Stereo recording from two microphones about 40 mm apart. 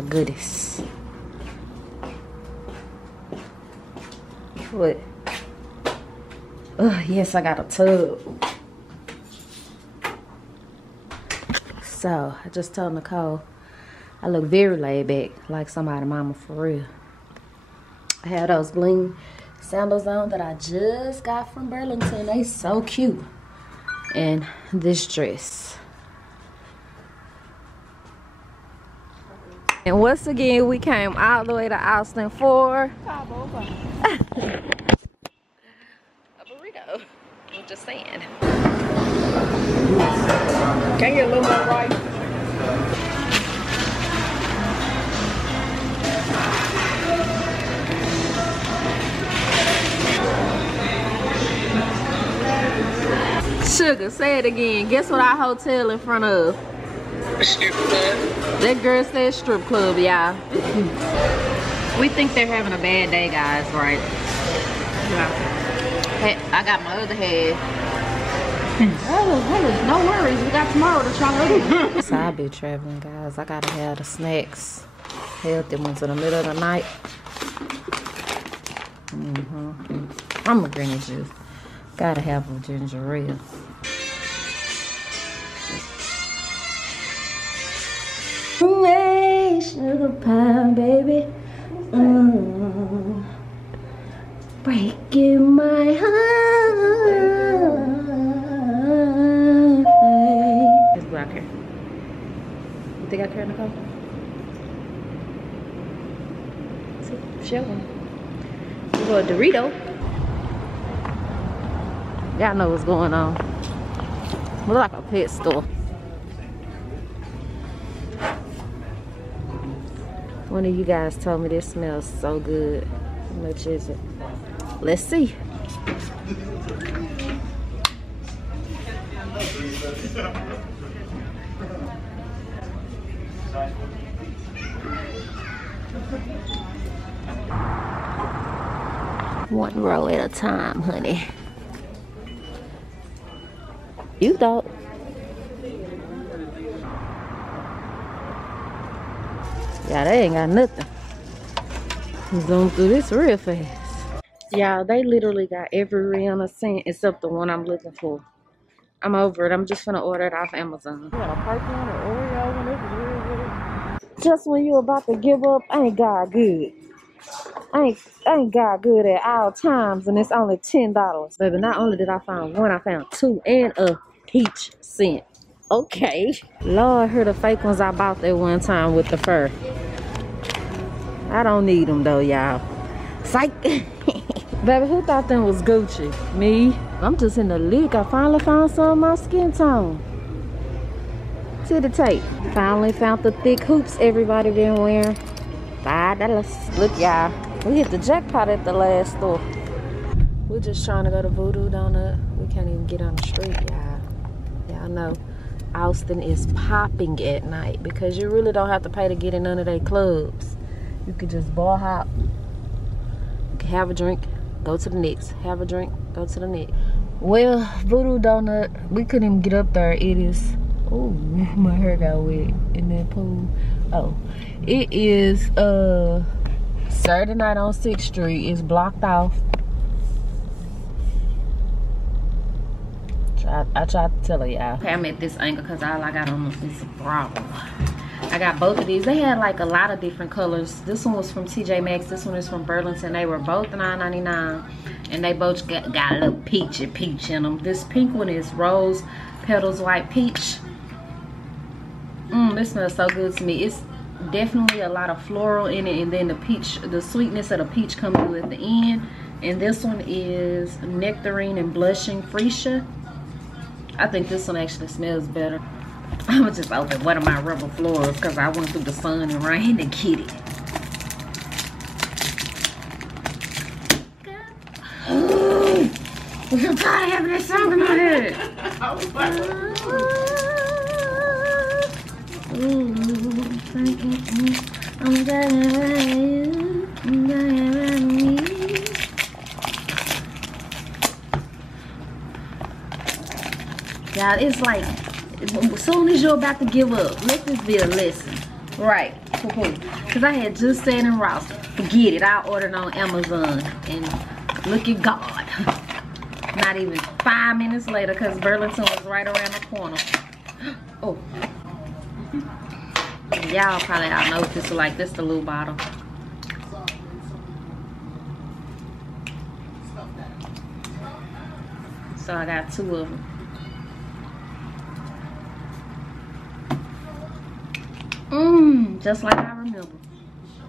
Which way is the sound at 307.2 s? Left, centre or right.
Centre.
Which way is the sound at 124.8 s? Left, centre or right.
Centre.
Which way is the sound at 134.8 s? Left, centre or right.
Centre.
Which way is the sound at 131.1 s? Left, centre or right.
Centre.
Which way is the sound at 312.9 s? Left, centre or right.
Centre.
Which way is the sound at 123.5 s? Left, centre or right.
Centre.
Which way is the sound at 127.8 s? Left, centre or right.
Centre.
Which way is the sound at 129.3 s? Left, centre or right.
Centre.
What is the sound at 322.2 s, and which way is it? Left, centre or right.
Speech, centre.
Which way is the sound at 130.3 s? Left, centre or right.
Centre.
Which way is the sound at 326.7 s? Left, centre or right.
Centre.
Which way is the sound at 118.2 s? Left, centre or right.
Centre.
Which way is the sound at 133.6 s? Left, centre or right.
Centre.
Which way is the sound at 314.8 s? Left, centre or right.
Centre.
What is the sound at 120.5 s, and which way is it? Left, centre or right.
A woman's voice, centre.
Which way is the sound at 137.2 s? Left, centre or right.
Centre.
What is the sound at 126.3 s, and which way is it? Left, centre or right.
A woman's voice, centre.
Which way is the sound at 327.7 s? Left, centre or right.
Centre.